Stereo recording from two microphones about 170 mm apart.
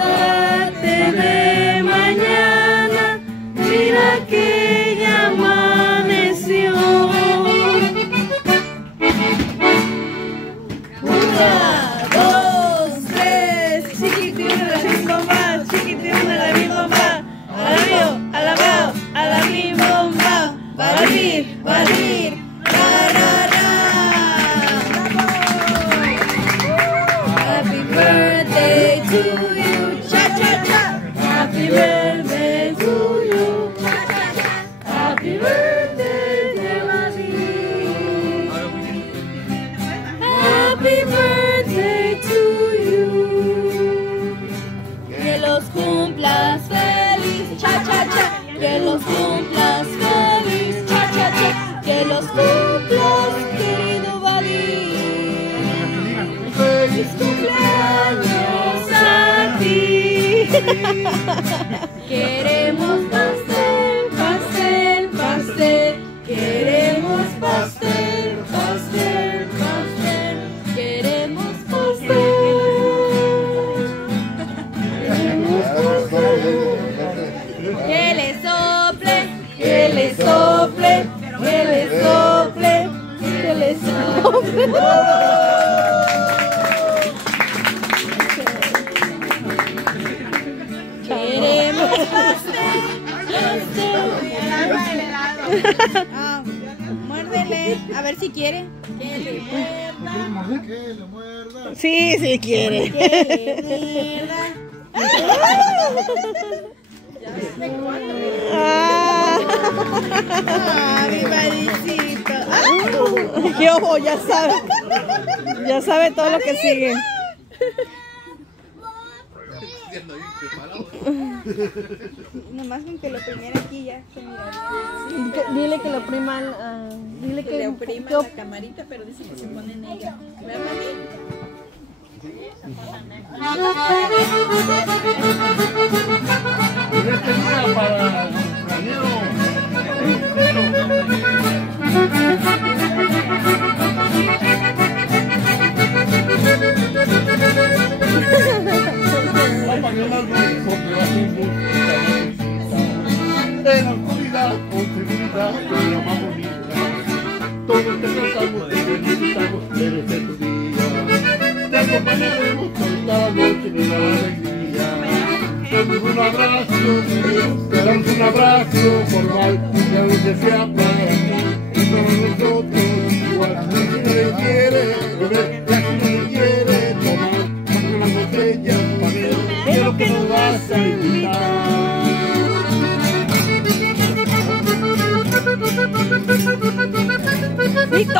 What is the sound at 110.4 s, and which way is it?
Music, 45° left (ahead or behind).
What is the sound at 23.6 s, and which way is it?
Music, 50° left (ahead or behind).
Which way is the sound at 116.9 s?
45° left (ahead or behind).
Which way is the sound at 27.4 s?
50° left (ahead or behind).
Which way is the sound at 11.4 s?
45° left (ahead or behind).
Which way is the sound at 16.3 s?
45° left (ahead or behind).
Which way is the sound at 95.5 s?
5° left (ahead or behind).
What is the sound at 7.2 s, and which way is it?
Accordion, 40° left (ahead or behind).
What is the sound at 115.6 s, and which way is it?
Speech, centre (ahead or behind).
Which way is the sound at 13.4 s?
55° left (ahead or behind).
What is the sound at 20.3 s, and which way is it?
Music, 50° left (ahead or behind).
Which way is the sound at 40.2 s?
45° left (ahead or behind).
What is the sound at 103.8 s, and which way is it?
Speech, 40° left (ahead or behind).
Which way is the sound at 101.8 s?
5° left (ahead or behind).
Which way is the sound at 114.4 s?
45° left (ahead or behind).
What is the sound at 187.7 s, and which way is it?
Accordion, centre (ahead or behind).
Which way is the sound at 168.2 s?
60° left (ahead or behind).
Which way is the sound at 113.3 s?
5° left (ahead or behind).